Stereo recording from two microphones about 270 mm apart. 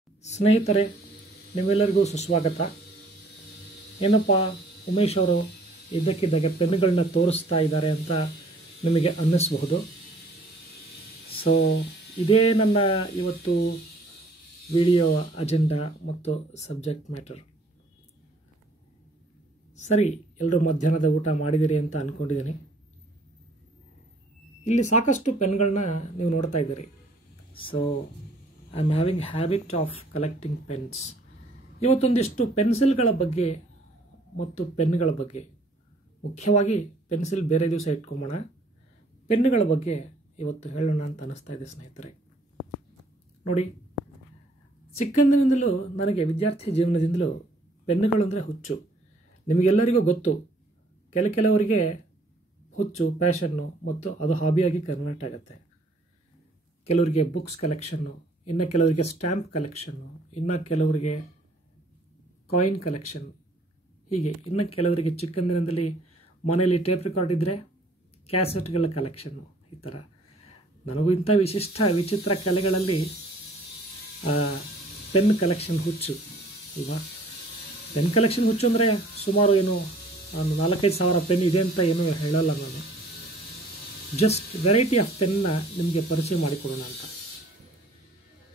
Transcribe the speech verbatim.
ಸ್ನೇಹಿತರೆ, ನಿಮ್ಮೆಲ್ಲರಿಗೂ ಸುಸ್ವಾಗತ. ಏನಪ್ಪ ಉಮೇಶ್ ಅವರು ಇದ್ದಕ್ಕಿದ್ದಾಗೆ ಪೆನ್ನುಗಳನ್ನ ತೋರಿಸ್ತಾ ಇದ್ದಾರೆ ಅಂತ ನಿಮಗೆ ಅನ್ನಿಸಬಹುದು. ಸೊ ಇದೇ ನನ್ನ ಇವತ್ತು ವಿಡಿಯೋ ಅಜೆಂಡಾ ಮತ್ತು ಸಬ್ಜೆಕ್ಟ್ ಮ್ಯಾಟರ್. ಸರಿ, ಎಲ್ಲರೂ ಮಧ್ಯಾಹ್ನದ ಊಟ ಮಾಡಿದಿರಿ ಅಂತ ಅಂದ್ಕೊಂಡಿದ್ದೀನಿ. ಇಲ್ಲಿ ಸಾಕಷ್ಟು ಪೆನ್ಗಳನ್ನ ನೀವು ನೋಡ್ತಾ ಇದ್ದೀರಿ. So I am having habit of collecting pens. ಇವತ್ತೊಂದಿಷ್ಟು ಪೆನ್ಸಿಲ್ಗಳ ಬಗ್ಗೆ ಮತ್ತು ಪೆನ್ನುಗಳ ಬಗ್ಗೆ, ಮುಖ್ಯವಾಗಿ ಪೆನ್ಸಿಲ್ ಬೇರೆ ದಿವಸ ಇಟ್ಕೊಂಬೋಣ, ಪೆನ್ನುಗಳ ಬಗ್ಗೆ ಇವತ್ತು ಹೇಳೋಣ ಅಂತ ಅನ್ನಿಸ್ತಾ ಇದೆ ಸ್ನೇಹಿತರೆ. ನೋಡಿ, ಚಿಕ್ಕಂದಿನಿಂದಲೂ ನನಗೆ ವಿದ್ಯಾರ್ಥಿ ಜೀವನದಿಂದಲೂ ಪೆನ್ನುಗಳು ಅಂದರೆ ಹುಚ್ಚು. ನಿಮಗೆಲ್ಲರಿಗೂ ಗೊತ್ತು, ಕೆಲ ಕೆಲವರಿಗೆ ಹುಚ್ಚು ಪ್ಯಾಷನ್ನು ಮತ್ತು ಅದು ಹಾಬಿಯಾಗಿ ಕನ್ವರ್ಟ್ ಆಗುತ್ತೆ. ಕೆಲವರಿಗೆ ಬುಕ್ಸ್ ಕಲೆಕ್ಷನ್ನು, ಇನ್ನು ಕೆಲವರಿಗೆ ಸ್ಟ್ಯಾಂಪ್ ಕಲೆಕ್ಷನ್ನು, ಇನ್ನು ಕೆಲವರಿಗೆ ಕಾಯಿನ್ ಕಲೆಕ್ಷನ್, ಹೀಗೆ ಇನ್ನು ಕೆಲವರಿಗೆ ಚಿಕ್ಕಂದಿನಿಂದಲೇ ಮನೆಯಲ್ಲಿ ಟೇಪ್ ರೆಕಾರ್ಡ್ ಇದ್ದರೆ ಕ್ಯಾಸೆಟ್ಗಳ ಕಲೆಕ್ಷನ್ನು. ಈ ಥರ ನನಗೂ ಇಂಥ ವಿಶಿಷ್ಟ ವಿಚಿತ್ರ ಕಲೆಗಳಲ್ಲಿ ಪೆನ್ ಕಲೆಕ್ಷನ್ ಹುಚ್ಚು ಅಲ್ವಾ. ಪೆನ್ ಕಲೆಕ್ಷನ್ ಹುಚ್ಚು ಅಂದರೆ ಸುಮಾರು ಏನು ಒಂದು ನಾಲ್ಕೈದು ಸಾವಿರ ಪೆನ್ ಇದೆ ಅಂತ ಏನೂ ಹೇಳಲ್ಲ ನಾನು. ಜಸ್ಟ್ ವೆರೈಟಿ ಆಫ್ ಪೆನ್ನ ನಿಮಗೆ ಪರಿಚಯ ಮಾಡಿಕೊಡೋಣ ಅಂತ.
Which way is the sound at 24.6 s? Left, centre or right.
Left.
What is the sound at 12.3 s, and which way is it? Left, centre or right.
Speech, left.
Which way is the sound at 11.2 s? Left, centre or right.
Left.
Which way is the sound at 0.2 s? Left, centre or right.
Left.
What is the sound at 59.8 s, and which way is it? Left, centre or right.
Speech, left.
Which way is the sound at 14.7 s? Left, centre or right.
Centre.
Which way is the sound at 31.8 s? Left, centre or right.
Left.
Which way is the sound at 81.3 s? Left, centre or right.
Left.